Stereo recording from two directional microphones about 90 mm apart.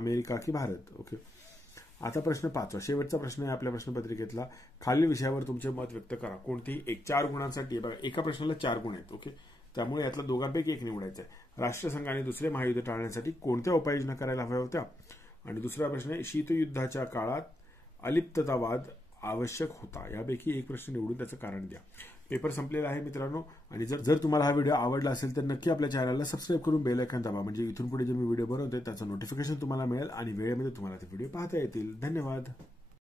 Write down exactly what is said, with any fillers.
America की Bharat? Okay. आता प्रश्न पाचवा, शेवटचा प्रश्न आहे आपल्या प्रश्नपत्रिकेतला. खालील विषयावर तुमचे मत व्यक्त करा. कोणतेही एक. चार गुणांसाठी बघा, एका प्रश्नाला चार गुण आहेत. ओके. त्यामुळे यातला दोघांपैकी एक निवडायचा आहे. राष्ट्रसंघाने दुसरे महायुद्ध टाळण्यासाठी कोणत्या उपाययोजना करायला हव्या होत्या? आणि दुसरा प्रश्न आहे, शीतयुद्धाच्या काळात अलिप्ततावाद आवश्यक होता. यापैकी एक प्रश्न निवडून त्याचं कारण द्या. पेपर संपलेला आहे मित्रांनो. आणि जर जर तुम्हाला हा व्हिडिओ आवडला असेल तर नक्की आपल्या चॅनलला सबस्क्राईब करून बेल आयकॉन दाबा, म्हणजे इथून पुढे जे मी व्हिडिओ बनवतोय त्याचं नोटिफिकेशन तुम्हाला मिळेल आणि वेळेमध्ये तुम्हाला ते व्हिडिओ पाहता येतील. धन्यवाद.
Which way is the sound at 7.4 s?
45° left (ahead or behind).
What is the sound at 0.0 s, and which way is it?
Speech, 35° left (ahead or behind).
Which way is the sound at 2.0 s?
35° left (ahead or behind).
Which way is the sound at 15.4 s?
25° left (ahead or behind).